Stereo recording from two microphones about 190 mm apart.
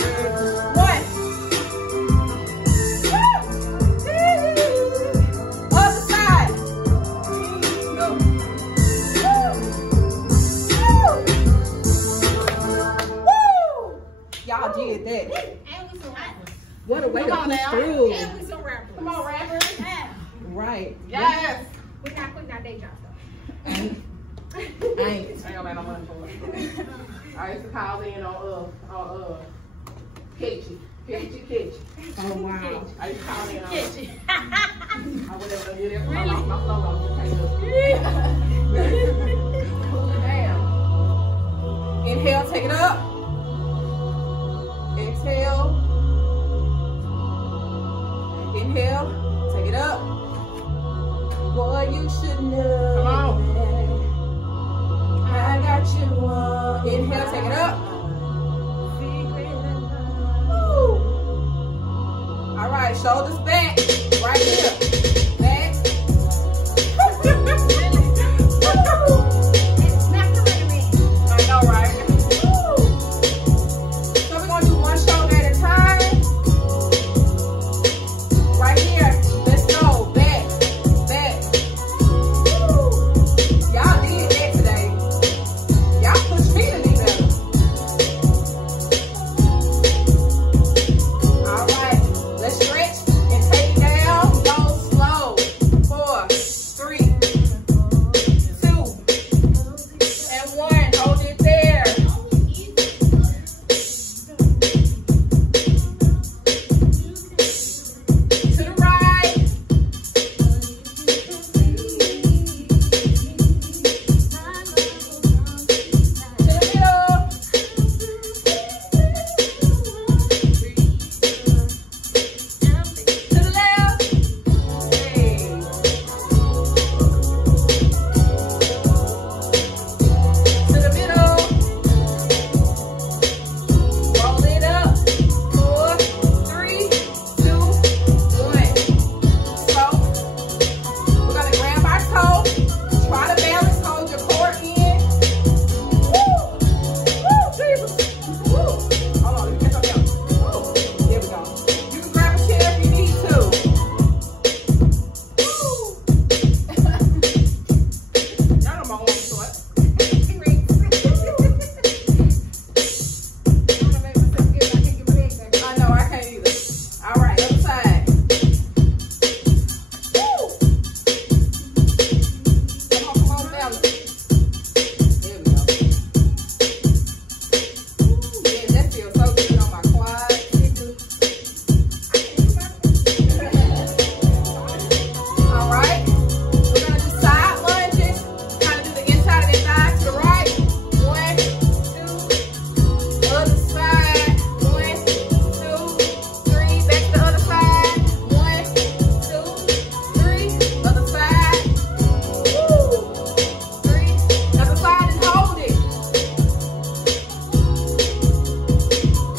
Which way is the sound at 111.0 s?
50° left (ahead or behind).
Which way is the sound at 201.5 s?
50° left (ahead or behind).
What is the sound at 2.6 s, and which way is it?
Music, 55° left (ahead or behind).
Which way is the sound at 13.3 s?
15° left (ahead or behind).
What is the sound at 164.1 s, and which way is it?
Music, 50° left (ahead or behind).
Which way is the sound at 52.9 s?
Centre (ahead or behind).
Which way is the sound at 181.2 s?
50° left (ahead or behind).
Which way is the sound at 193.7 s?
15° left (ahead or behind).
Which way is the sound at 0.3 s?
50° left (ahead or behind).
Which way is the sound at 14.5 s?
20° left (ahead or behind).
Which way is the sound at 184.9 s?
50° left (ahead or behind).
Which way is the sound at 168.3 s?
50° left (ahead or behind).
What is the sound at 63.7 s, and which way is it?
Music, 50° left (ahead or behind).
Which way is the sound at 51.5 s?
15° left (ahead or behind).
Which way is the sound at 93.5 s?
15° left (ahead or behind).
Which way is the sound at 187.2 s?
15° left (ahead or behind).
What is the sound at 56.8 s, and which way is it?
Speech, 15° left (ahead or behind).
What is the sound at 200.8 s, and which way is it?
Music, 15° left (ahead or behind).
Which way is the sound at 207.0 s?
50° left (ahead or behind).